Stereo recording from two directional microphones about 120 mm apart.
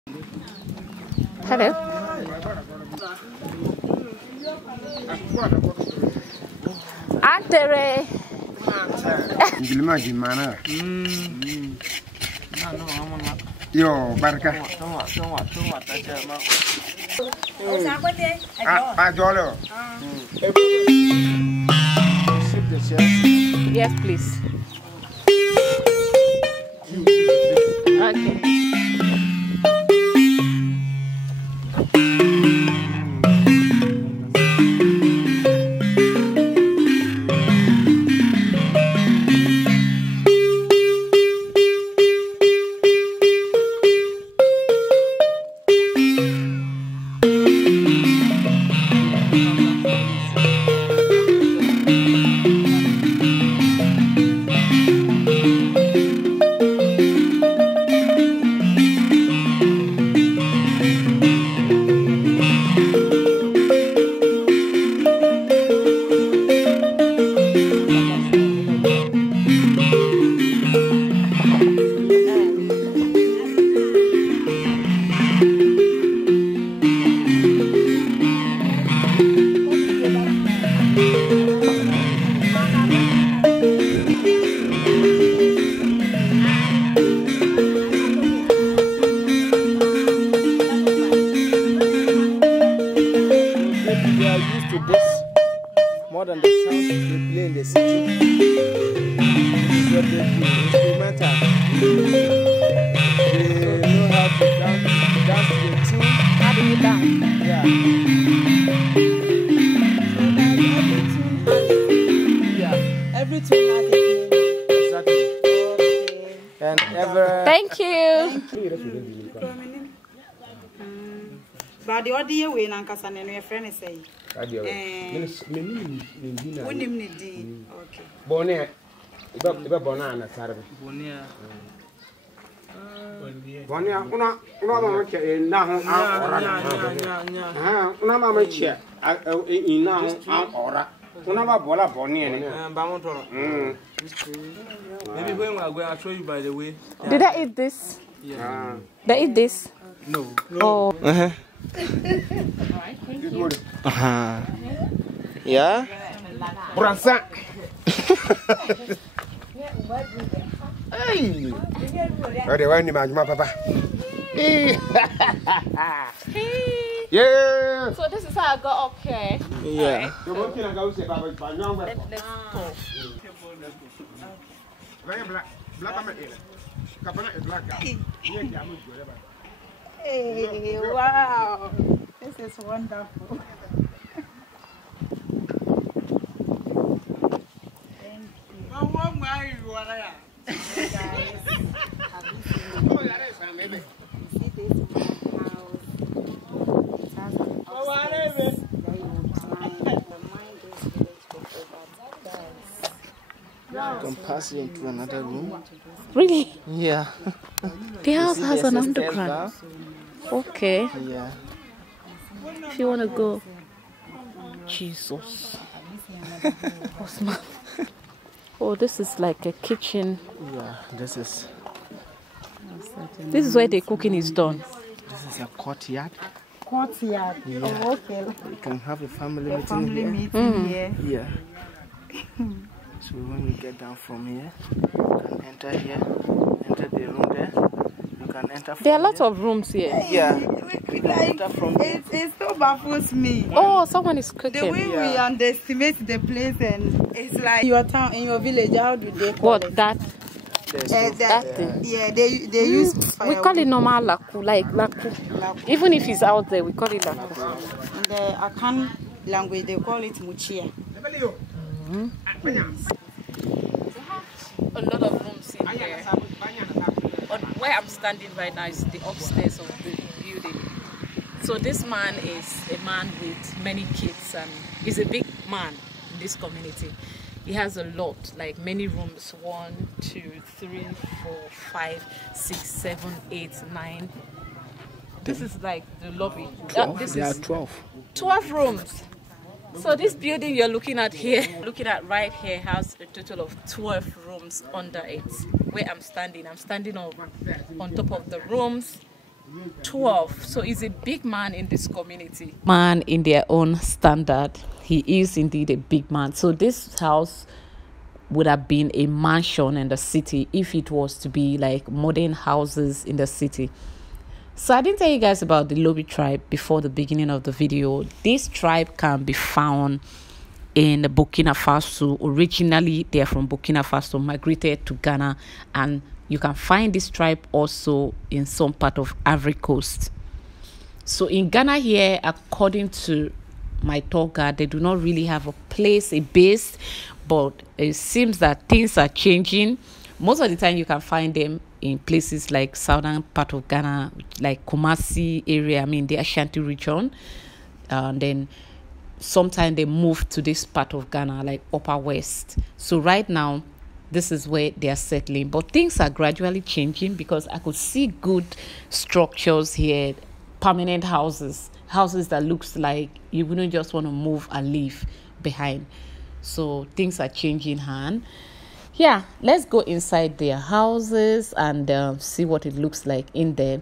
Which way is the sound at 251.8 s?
30° right (ahead or behind).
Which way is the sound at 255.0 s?
35° right (ahead or behind).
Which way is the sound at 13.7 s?
10° right (ahead or behind).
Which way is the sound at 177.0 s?
40° left (ahead or behind).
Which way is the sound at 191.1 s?
40° right (ahead or behind).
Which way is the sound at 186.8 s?
45° left (ahead or behind).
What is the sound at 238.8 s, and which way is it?
Speech, 25° right (ahead or behind).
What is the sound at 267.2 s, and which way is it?
Speech, centre (ahead or behind).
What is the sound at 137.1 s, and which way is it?
Speech, 35° right (ahead or behind).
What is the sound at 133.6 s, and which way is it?
Speech, 15° right (ahead or behind).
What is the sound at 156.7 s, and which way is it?
Speech, 15° left (ahead or behind).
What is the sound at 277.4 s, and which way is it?
Speech, centre (ahead or behind).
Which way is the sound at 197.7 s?
50° right (ahead or behind).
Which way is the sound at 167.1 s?
10° left (ahead or behind).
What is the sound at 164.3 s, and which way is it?
Speech, 30° left (ahead or behind).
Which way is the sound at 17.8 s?
Centre (ahead or behind).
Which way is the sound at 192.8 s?
50° right (ahead or behind).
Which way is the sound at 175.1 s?
25° left (ahead or behind).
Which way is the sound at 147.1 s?
20° left (ahead or behind).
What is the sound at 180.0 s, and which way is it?
Speech, 40° left (ahead or behind).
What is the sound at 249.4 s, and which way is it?
Speech, 10° left (ahead or behind).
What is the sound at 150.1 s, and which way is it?
Speech, 5° left (ahead or behind).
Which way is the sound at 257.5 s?
35° right (ahead or behind).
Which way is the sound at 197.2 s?
35° right (ahead or behind).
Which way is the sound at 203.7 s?
35° right (ahead or behind).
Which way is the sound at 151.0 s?
5° right (ahead or behind).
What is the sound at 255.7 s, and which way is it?
Speech, 10° left (ahead or behind).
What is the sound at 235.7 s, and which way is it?
Speech, 10° left (ahead or behind).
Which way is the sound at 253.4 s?
15° left (ahead or behind).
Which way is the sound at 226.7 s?
30° left (ahead or behind).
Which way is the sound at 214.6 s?
10° left (ahead or behind).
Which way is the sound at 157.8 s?
Centre (ahead or behind).